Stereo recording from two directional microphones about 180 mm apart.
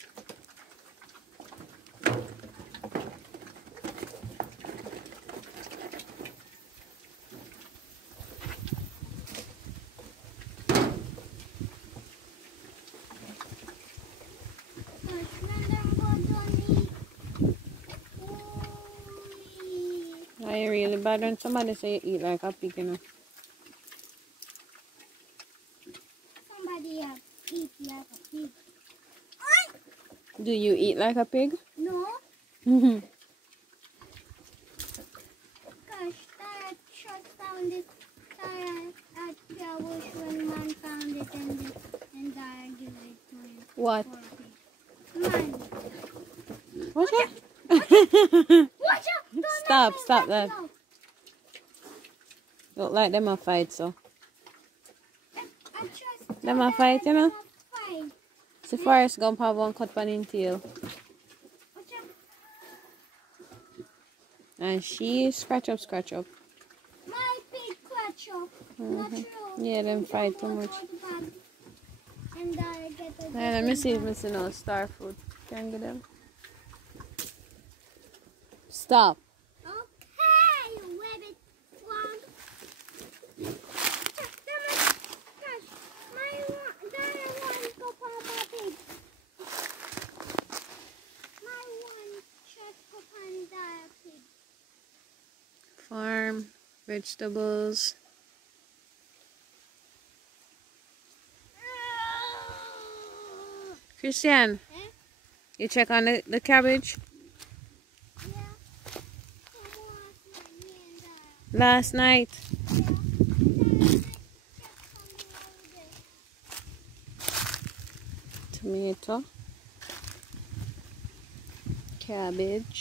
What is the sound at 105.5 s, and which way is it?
Speech, 20° left (ahead or behind).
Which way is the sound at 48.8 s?
15° left (ahead or behind).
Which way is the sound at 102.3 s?
30° left (ahead or behind).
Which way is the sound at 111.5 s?
15° left (ahead or behind).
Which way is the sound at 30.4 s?
5° left (ahead or behind).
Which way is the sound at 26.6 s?
30° left (ahead or behind).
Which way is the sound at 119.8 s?
15° left (ahead or behind).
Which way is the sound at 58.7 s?
10° right (ahead or behind).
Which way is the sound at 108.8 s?
5° left (ahead or behind).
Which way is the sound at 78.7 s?
35° right (ahead or behind).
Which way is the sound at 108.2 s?
5° left (ahead or behind).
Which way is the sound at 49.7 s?
10° right (ahead or behind).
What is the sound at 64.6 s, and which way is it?
Speech, 10° right (ahead or behind).